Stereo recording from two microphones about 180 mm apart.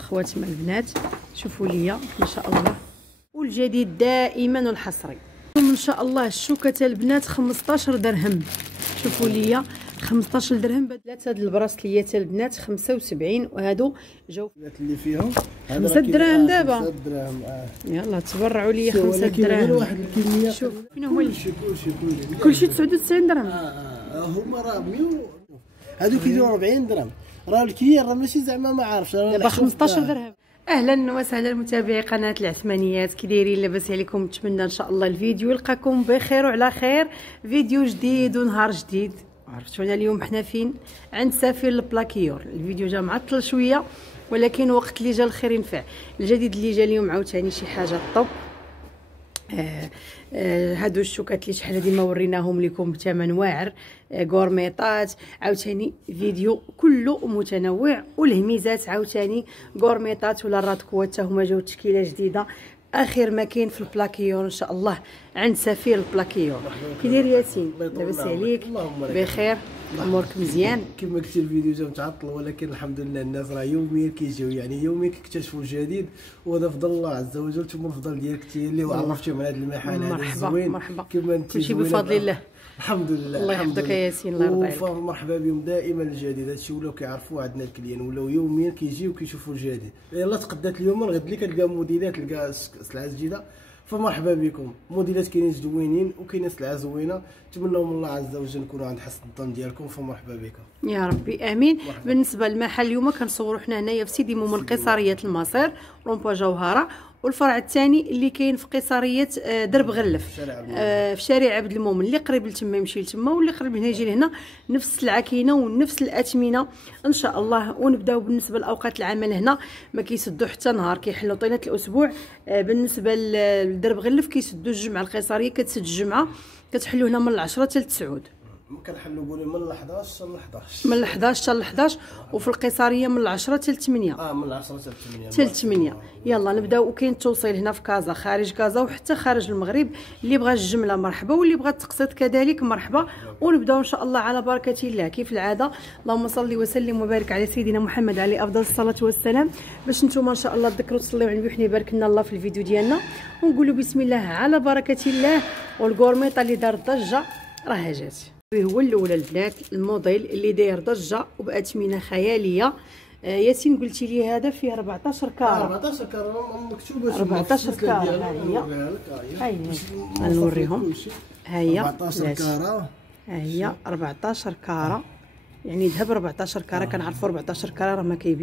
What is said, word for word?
خواتم البنات شوفوا ليا ما شاء الله، والجديد دائما والحصري ان شاء الله. الشوكه البنات خمسطاش درهم، شوفوا ليا خمسطاش درهم. ثلاثه هاد البراسليات البنات خمسة وسبعين، وهادو جاو اللي فيهم خمسة دراهم دابا. خمسة دراهم اه يلا تبرعوا ليا خمسة دراهم. واحد الكميه شوف فين هو كلشي كلشي كلشي تسعة وتسعين درهم. اه هما راه مية، هادو كيديروا أربعين درهم. راه الكيل راه ماشي زعما ما عارفش دابا خمسطاش درهم. اهلا وسهلا متابعي قناه العثمانيات، كي دايرين؟ لاباس عليكم؟ نتمنى ان شاء الله الفيديو يلقاكم بخير وعلى خير. فيديو جديد ونهار جديد. عرفتونا اليوم حنا فين؟ عند سفير البلاكيور. الفيديو جا معطل شويه ولكن وقت اللي جا الخير ينفع. الجديد اللي جا اليوم عاوتاني شي حاجه طوب. آه آه هادو الشوكات اللي شحال هادي ما وريناهم لكم بثمن واعر، آه غورميطات. عاوتاني فيديو كله متنوع، والهميزات عاوتاني غورميطات ولا راتكوات حتى هما جاو تشكيله جديده. اخر ما كاين في البلاكيور ان شاء الله عند سفير البلاكيور. كي داير ياسين؟ لاباس عليك؟ بخير؟ امورك مزيان؟ كما قلتي الفيديو جا متعطل ولكن الحمد لله الناس راه يوميا كيجيو، يعني يوميا كيكتشفوا الجديد، وهذا فضل الله عز وجل ثم الفضل ديالك انت اللي عرفتي من هذا المحل هذا الزوين. مرحبا كما انت كلشي بفضل الله الحمد لله. الله يحفظك يا ياسين، الله يرضى عليك. ومرحبا بهم دائما الجديد. هادشي ولاو كيعرفوه عندنا الكليان، ولاو يوميا كيجيو كيشوفوا الجديد. يلاه تقدات اليوم الغد اللي كتلقى موديلات، تلقى سلعه جديده، فمرحبا بكم. موديلات كاينين زوينين وكاينه سلعه زوينه، نتمنى من الله عز وجل نكونوا عند حسن الظن ديالكم، فمرحبا بكم يا ربي امين. مرحبا. بالنسبه للمحل اليوم كنصوروا حنا هنايا في سيدي مومن قيصريه المصير رومبا جوهره، والفرع الثاني اللي كاين في قيصريه درب غلف في شارع عبد المؤمن. اللي قريب لتما يمشي لتما، واللي قريب هنا يجي لهنا. نفس السلعه كاينه ونفس الاثمنه ان شاء الله. ونبداو بالنسبه لاوقات العمل هنا ما كيسدوا حتى نهار، كيحلوا طيله الاسبوع. بالنسبه لدرب غلف كيسدوا الجمعه، القيصريه كتسد الجمعه، كتحلوا هنا من العشرة حتى لتسعود. كنحلوا قولي من الحداش حتى لحداش، من الحداش حتى لحداش، وفي القيصريه من العشرة حتى لثمانية. اه من العشرة حتى لثمانية حتى لثمانية. يلا نبداو. وكاين التوصيل هنا في كازا، خارج كازا وحتى خارج المغرب. اللي بغى الجمله مرحبا، واللي بغى التقسيط كذلك مرحبا. ونبداو ان شاء الله على بركه الله كيف العاده. اللهم صل وسلم وبارك على سيدنا محمد عليه افضل الصلاه والسلام. باش نتوما ان شاء الله تذكروا تصليو على النبي، يبارك لنا الله في الفيديو ديالنا، ونقولوا بسم الله على بركه الله. والغورميطه اللي دار ضجه راه جات، هو الاولى البنات، الموديل اللي داير ضجه وباثمنه خياليه. آه ياسين قلتي لي هذا فيه أربعطاش كاره. أربعطاش كاره مكتوبه أربعطاش كاره. ها هي هي نوريهم. ها هي أربعطاش كاره، ها هي أربعطاش كاره، يعني ذهب أربعطاش كاره. كنعرفوا أربعطاش كاره راه ما كيبين.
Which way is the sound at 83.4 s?
Centre (ahead or behind).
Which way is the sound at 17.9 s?
Centre (ahead or behind).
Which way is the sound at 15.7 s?
5° left (ahead or behind).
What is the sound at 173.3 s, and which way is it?
Speech, centre (ahead or behind).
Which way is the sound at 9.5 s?
Centre (ahead or behind).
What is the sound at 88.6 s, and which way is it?
Speech, 10° left (ahead or behind).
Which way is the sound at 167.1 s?
5° right (ahead or behind).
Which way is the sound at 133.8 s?
Centre (ahead or behind).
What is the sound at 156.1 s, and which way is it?
Speech, centre (ahead or behind).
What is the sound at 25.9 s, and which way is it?
A man's voice, 55° right (ahead or behind).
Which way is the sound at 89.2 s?
10° left (ahead or behind).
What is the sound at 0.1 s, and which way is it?
Speech, 5° right (ahead or behind).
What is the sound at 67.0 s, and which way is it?
Speech, 10° left (ahead or behind).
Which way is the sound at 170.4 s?
5° left (ahead or behind).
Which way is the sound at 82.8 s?
10° left (ahead or behind).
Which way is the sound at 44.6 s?
Centre (ahead or behind).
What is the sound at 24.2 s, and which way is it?
A man's voice, 75° right (ahead or behind).